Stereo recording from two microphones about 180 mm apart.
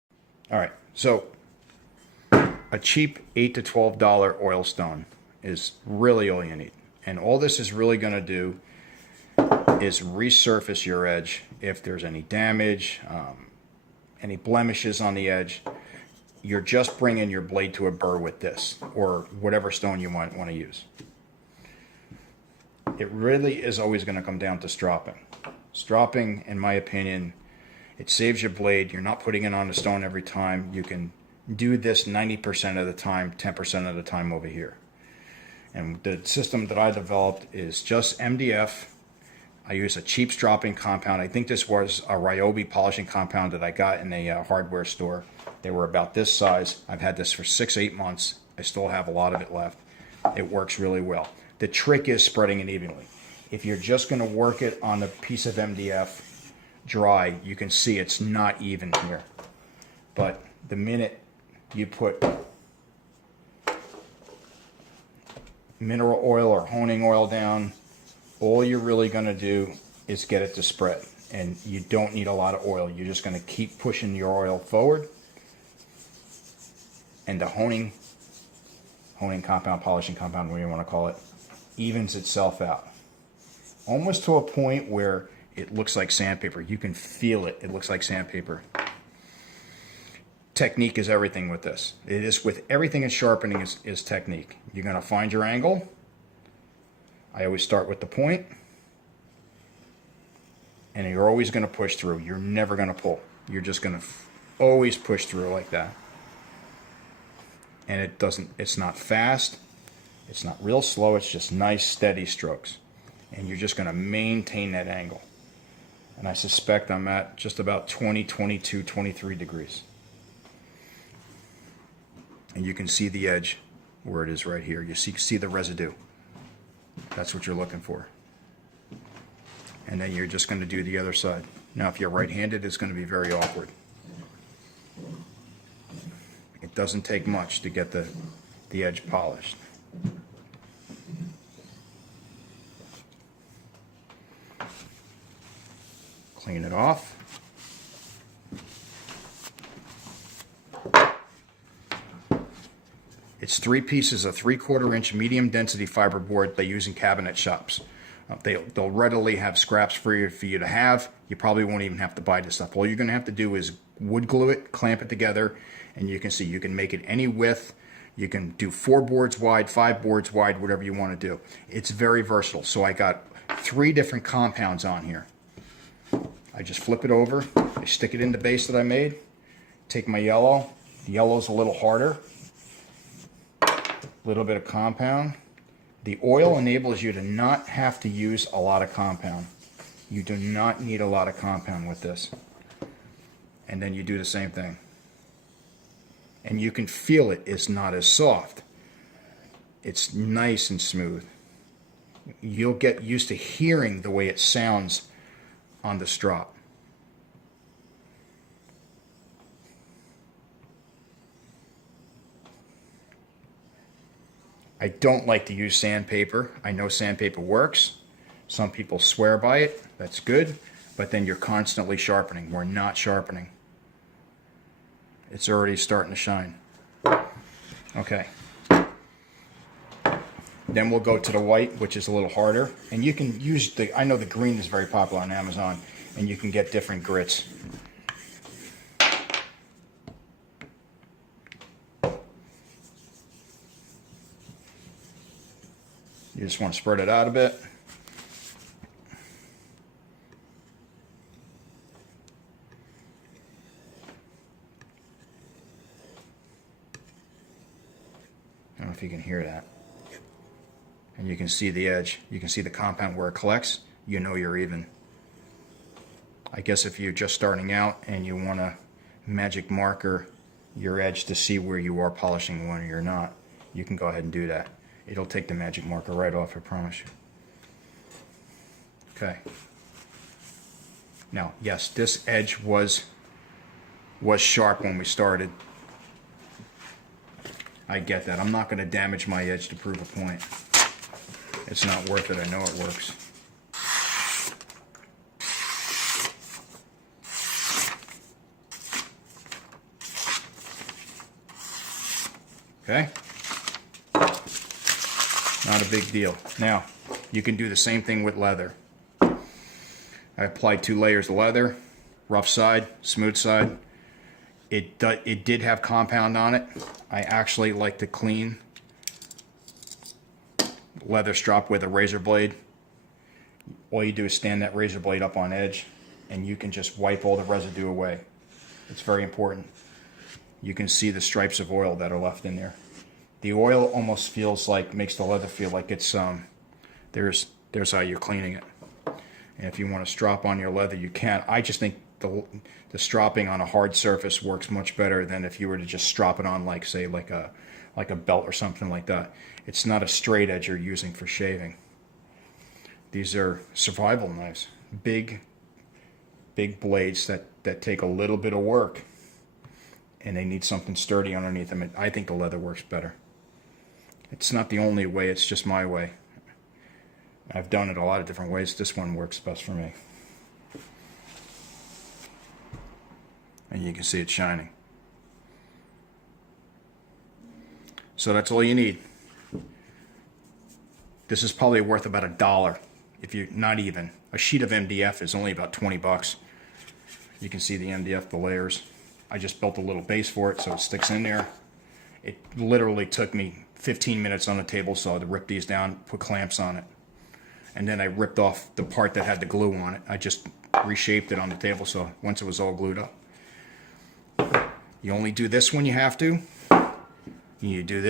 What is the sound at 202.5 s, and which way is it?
Speech, 65° right (ahead or behind).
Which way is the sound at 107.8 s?
65° right (ahead or behind).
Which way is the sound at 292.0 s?
55° right (ahead or behind).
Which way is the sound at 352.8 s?
60° right (ahead or behind).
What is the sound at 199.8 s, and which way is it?
Speech, 65° right (ahead or behind).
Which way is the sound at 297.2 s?
10° right (ahead or behind).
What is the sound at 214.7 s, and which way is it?
Speech, 55° right (ahead or behind).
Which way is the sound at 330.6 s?
55° right (ahead or behind).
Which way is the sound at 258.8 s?
65° right (ahead or behind).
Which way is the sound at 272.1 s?
65° right (ahead or behind).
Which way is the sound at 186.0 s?
55° right (ahead or behind).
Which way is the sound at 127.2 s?
65° right (ahead or behind).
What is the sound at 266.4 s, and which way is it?
Speech, 60° right (ahead or behind).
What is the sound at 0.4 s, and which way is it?
Speech, 55° right (ahead or behind).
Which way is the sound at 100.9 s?
60° right (ahead or behind).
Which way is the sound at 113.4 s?
65° right (ahead or behind).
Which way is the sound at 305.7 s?
60° right (ahead or behind).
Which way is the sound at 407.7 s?
65° right (ahead or behind).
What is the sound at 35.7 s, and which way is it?
Speech, 60° right (ahead or behind).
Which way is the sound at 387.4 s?
60° right (ahead or behind).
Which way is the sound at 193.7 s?
65° right (ahead or behind).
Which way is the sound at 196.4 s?
65° right (ahead or behind).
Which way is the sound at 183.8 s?
50° right (ahead or behind).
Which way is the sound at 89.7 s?
65° right (ahead or behind).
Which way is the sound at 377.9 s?
65° right (ahead or behind).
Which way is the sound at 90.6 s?
65° right (ahead or behind).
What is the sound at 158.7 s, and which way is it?
Speech, 65° right (ahead or behind).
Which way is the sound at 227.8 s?
60° right (ahead or behind).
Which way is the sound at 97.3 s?
65° right (ahead or behind).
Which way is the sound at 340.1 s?
60° right (ahead or behind).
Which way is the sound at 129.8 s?
60° right (ahead or behind).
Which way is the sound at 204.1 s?
65° right (ahead or behind).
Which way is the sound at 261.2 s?
65° right (ahead or behind).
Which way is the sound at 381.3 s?
65° right (ahead or behind).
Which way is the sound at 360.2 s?
55° right (ahead or behind).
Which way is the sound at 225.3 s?
65° right (ahead or behind).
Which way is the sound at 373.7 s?
70° right (ahead or behind).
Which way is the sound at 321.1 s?
65° right (ahead or behind).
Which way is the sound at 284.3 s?
65° right (ahead or behind).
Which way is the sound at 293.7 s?
10° right (ahead or behind).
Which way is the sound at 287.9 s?
70° right (ahead or behind).